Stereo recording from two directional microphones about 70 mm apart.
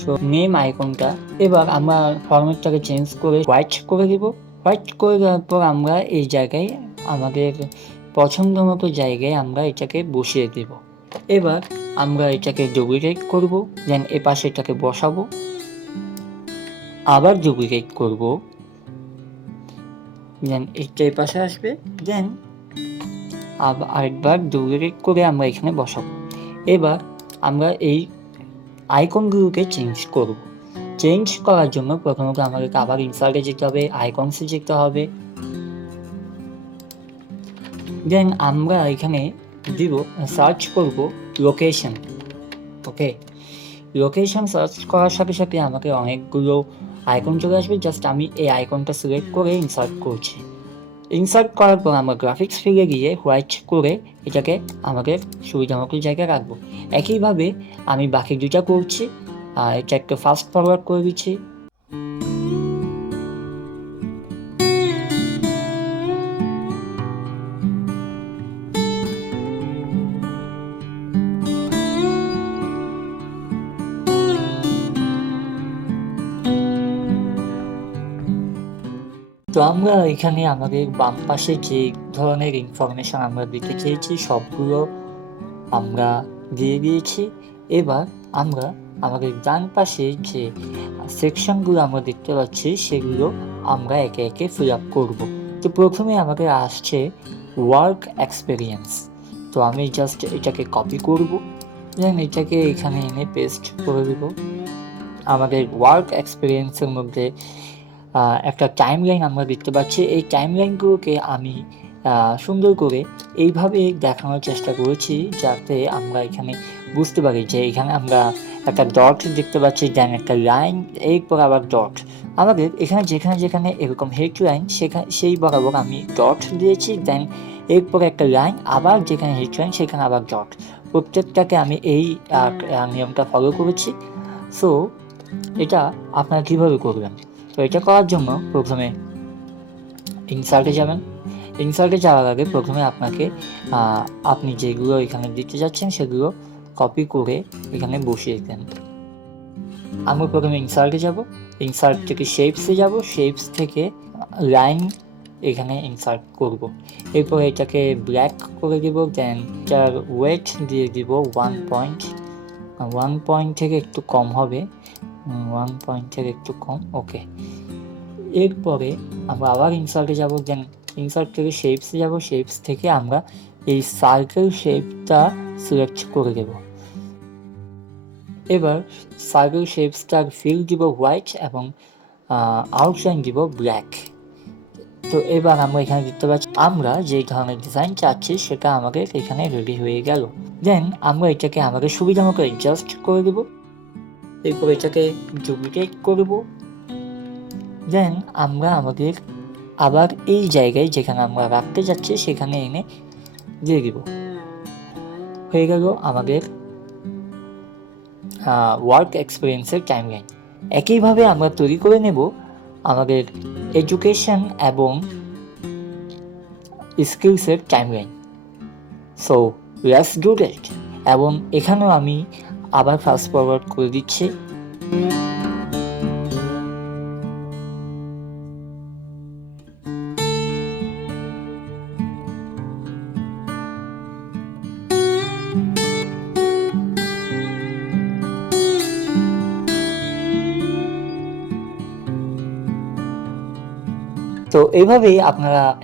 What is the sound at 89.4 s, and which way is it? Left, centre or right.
Speech, right.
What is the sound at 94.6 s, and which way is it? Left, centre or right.
Speech, right.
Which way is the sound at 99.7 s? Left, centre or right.
Right.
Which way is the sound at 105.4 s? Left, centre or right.
Right.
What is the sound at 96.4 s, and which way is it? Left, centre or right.
Speech, right.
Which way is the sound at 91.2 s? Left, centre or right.
Right.